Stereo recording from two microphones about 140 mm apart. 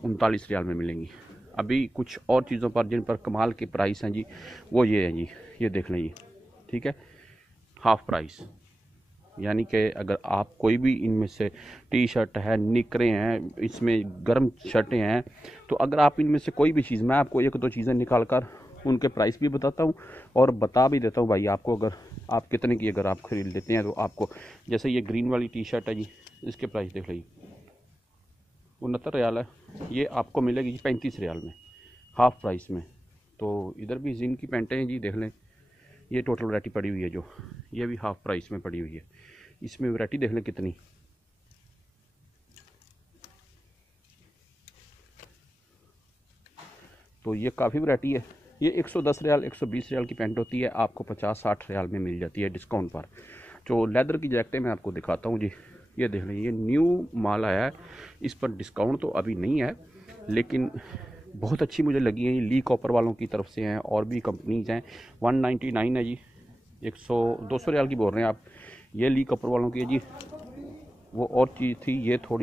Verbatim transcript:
उनतालीस रियाल में मिलेंगी। अभी कुछ और चीज़ों पर जिन पर कमाल के प्राइस हैं जी, वो ये हैं जी, ये देख लें जी, ठीक है, हाफ प्राइस। यानी कि अगर आप कोई भी इनमें से टी शर्ट है, निकरें हैं, इसमें गर्म शर्टें हैं, तो अगर आप इनमें से कोई भी चीज़, मैं आपको एक दो चीज़ें निकाल कर उनके प्राइस भी बताता हूँ और बता भी देता हूँ भाई आपको, अगर आप कितने की अगर आप ख़रीद लेते हैं तो आपको, जैसे ये ग्रीन वाली टी शर्ट है जी, इसके प्राइस देख लीजिए, उनहत्तर रियाल है, ये आपको मिलेगी जी पैंतीस रियाल में, हाफ प्राइस में। तो इधर भी जिन की पैंटें हैं जी, देख लें, ये टोटल वैरायटी पड़ी हुई है जो, ये भी हाफ प्राइस में पड़ी हुई है। इसमें वैरायटी देख लें कितनी, तो ये काफ़ी वैरायटी है। ये एक सौ दस रियाल एक सौ बीस रियाल की पैंट होती है, आपको पचास साठ रियाल में मिल जाती है डिस्काउंट पर। जो लेदर की जैकेटें मैं आपको दिखाता हूँ जी, ये देख लें, ये न्यू माल आया है, इस पर डिस्काउंट तो अभी नहीं है, लेकिन बहुत अच्छी मुझे लगी है। ये ली कॉपर वालों की तरफ से हैं, और भी कंपनीज़ हैं। एक सौ निन्यानवे है जी, एक सौ दो सौ रियाल की बोल रहे हैं आप, ये ली कॉपर वालों की है जी। वो और चीज़ थी, ये थोड़ी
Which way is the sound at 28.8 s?
5° right (ahead or behind).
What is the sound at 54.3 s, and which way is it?
Speech, 15° left (ahead or behind).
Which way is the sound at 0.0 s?
5° left (ahead or behind).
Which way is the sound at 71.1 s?
10° left (ahead or behind).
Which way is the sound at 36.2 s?
5° left (ahead or behind).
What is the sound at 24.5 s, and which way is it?
Speech, centre (ahead or behind).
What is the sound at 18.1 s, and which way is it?
A man's voice, 15° left (ahead or behind).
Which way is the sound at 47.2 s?
15° left (ahead or behind).